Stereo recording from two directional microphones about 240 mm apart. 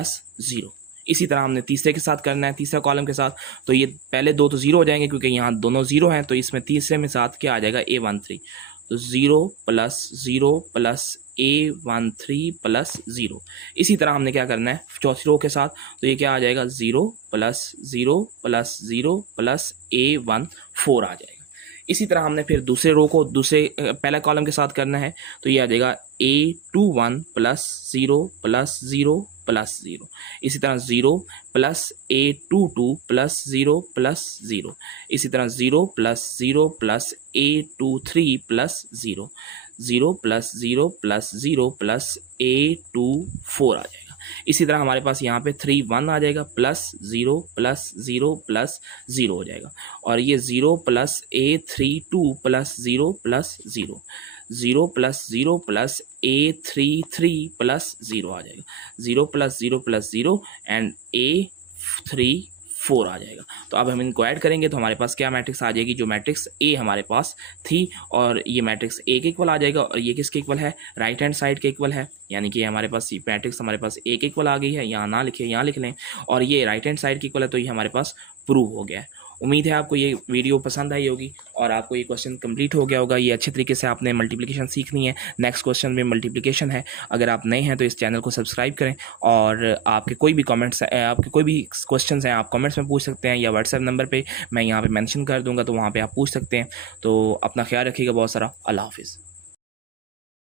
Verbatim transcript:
Zero. इसी तरह हमने तीसरे के साथ करना है, तीसरा कॉलम के साथ। तो ये पहले दो तो ज़ीरो हो जाएंगे क्योंकि यहाँ दोनों ज़ीरो हैं, तो इसमें तीसरे में साथ क्या आ जाएगा ए वन थ्री। तो ज़ीरो प्लस ज़ीरो प्लस ए वन थ्री प्लस ज़ीरो। इसी तरह हमने क्या करना है चौथी रो के साथ, तो ये क्या आ जाएगा zero plus zero plus zero plus ए वन फोर आ जाएगा। इसी तरह हमने फिर दूसरे रो को दूसरे पहला कॉलम के साथ करना है, तो ये आ जाएगा ए to one plus zero plus zero plus zero. इसी तरह zero plus A to two plus zero plus zero. इसी तरह zero plus zero plus A to three plus zero. Zero plus zero plus zero plus A to four आ जाएगा। इसी तरह हमारे पास यहाँ पे थ्री वन आ जाएगा plus zero plus zero plus zero हो जाएगा। और ये ज़ीरो प्लस ए three two plus zero plus zero. Zero plus zero plus ए थ्री थ्री प्लस ज़ीरो आ जाएगा। Zero plus zero plus zero and A three four आ जाएगा। तो अब हम इनको ऐड करेंगे तो हमारे पास क्या मैट्रिक्स आ जाएगी, जो मैट्रिक्स ए हमारे पास थी, और ये मैट्रिक्स ए के इक्वल आ जाएगा। और ये किसके इक्वल है, राइट हैंड साइड के इक्वल है, यानी कि हमारे पास ये मैट्रिक्स हमारे पास ए के इक्वल आ गई है। यहाँ ना लिखे, यहाँ लिख लें, और ये राइट हैंड साइड के इक्वल है, तो ये हमारे पास प्रूव हो गया है। उम्मीद है आपको ये वीडियो पसंद आई होगी और आपको ये क्वेश्चन कंप्लीट हो गया होगा। ये अच्छे तरीके से आपने मल्टीप्लिकेशन सीखनी है। नेक्स्ट क्वेश्चन में मल्टीप्लिकेशन है। अगर आप नए हैं तो इस चैनल को सब्सक्राइब करें, और आपके कोई भी कमेंट्स आपके कोई भी क्वेश्चंस हैं आप कमेंट्स में पूछ सकते हैं, या व्हाट्सएप नंबर पे मैं यहाँ पे मेंशन कर दूँगा, तो वहाँ पर आप पूछ सकते हैं। तो अपना ख्याल रखिएगा बहुत सारा। अल्लाह हाफिज़।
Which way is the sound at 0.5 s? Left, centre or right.
Right.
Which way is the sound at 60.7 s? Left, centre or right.
Right.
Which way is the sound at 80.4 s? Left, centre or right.
Right.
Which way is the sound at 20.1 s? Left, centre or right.
Right.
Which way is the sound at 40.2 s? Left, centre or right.
Right.